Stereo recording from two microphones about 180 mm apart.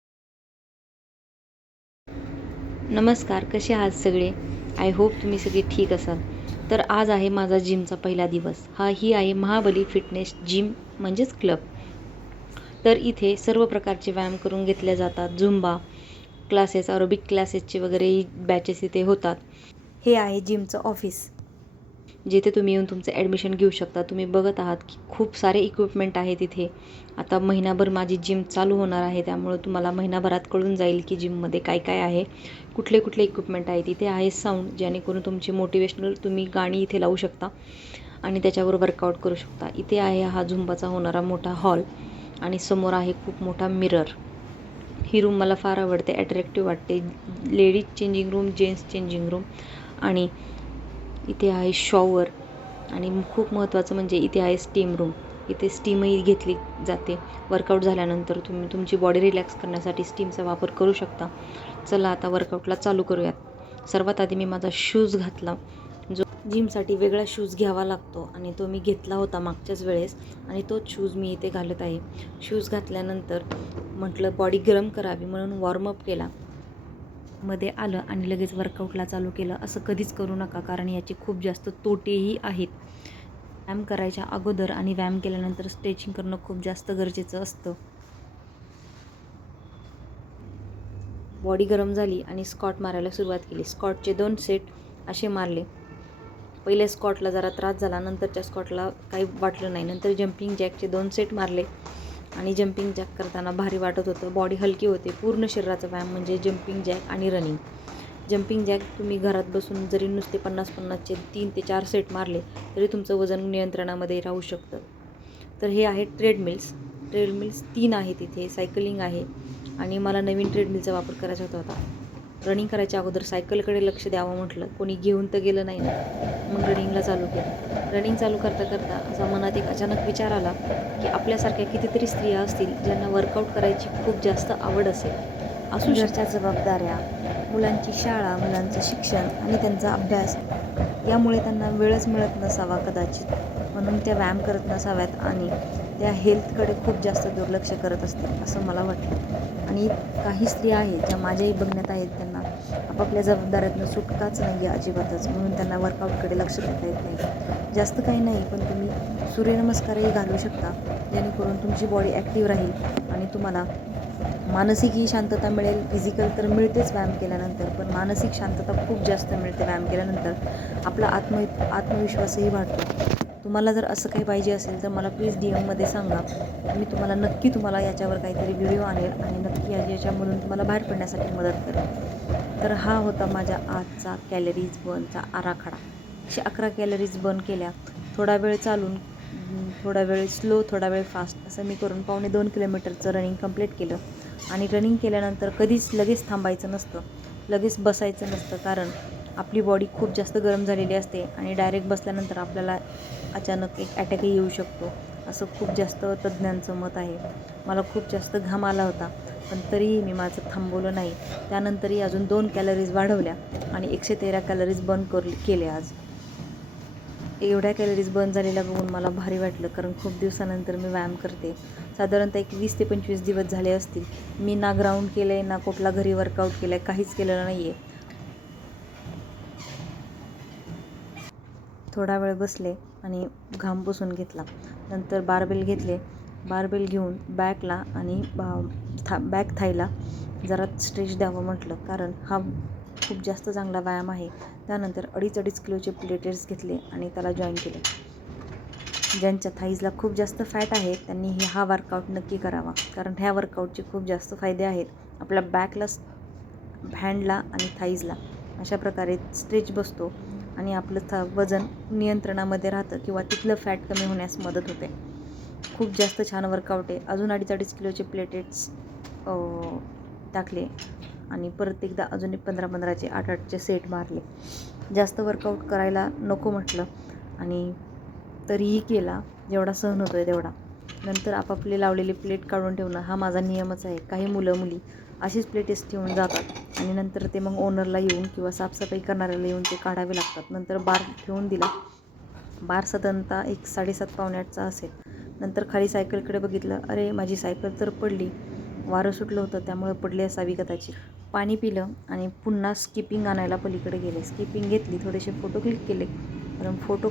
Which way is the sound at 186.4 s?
5° left (ahead or behind).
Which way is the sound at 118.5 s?
10° left (ahead or behind).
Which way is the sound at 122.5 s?
5° left (ahead or behind).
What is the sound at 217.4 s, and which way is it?
Speech, 10° left (ahead or behind).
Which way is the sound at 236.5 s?
5° left (ahead or behind).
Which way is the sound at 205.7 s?
10° left (ahead or behind).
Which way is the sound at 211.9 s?
5° left (ahead or behind).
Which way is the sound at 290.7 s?
5° left (ahead or behind).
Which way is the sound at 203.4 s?
5° left (ahead or behind).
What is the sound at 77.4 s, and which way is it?
A woman's voice, 10° left (ahead or behind).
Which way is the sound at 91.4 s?
10° left (ahead or behind).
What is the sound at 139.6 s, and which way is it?
A woman's voice, 15° left (ahead or behind).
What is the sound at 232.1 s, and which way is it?
Speech, 10° left (ahead or behind).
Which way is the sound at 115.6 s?
10° left (ahead or behind).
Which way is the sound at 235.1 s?
5° left (ahead or behind).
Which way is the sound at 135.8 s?
5° left (ahead or behind).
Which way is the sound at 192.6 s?
Centre (ahead or behind).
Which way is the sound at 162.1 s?
15° left (ahead or behind).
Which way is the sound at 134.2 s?
5° left (ahead or behind).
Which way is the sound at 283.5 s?
5° left (ahead or behind).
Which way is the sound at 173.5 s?
15° left (ahead or behind).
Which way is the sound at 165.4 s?
15° left (ahead or behind).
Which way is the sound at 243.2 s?
10° left (ahead or behind).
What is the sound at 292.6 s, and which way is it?
A woman's voice, 10° left (ahead or behind).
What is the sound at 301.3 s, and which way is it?
A woman's voice, 5° left (ahead or behind).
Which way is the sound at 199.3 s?
5° left (ahead or behind).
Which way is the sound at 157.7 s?
15° left (ahead or behind).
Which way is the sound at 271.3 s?
5° left (ahead or behind).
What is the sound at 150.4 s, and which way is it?
A woman's voice, 20° left (ahead or behind).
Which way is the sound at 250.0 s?
10° left (ahead or behind).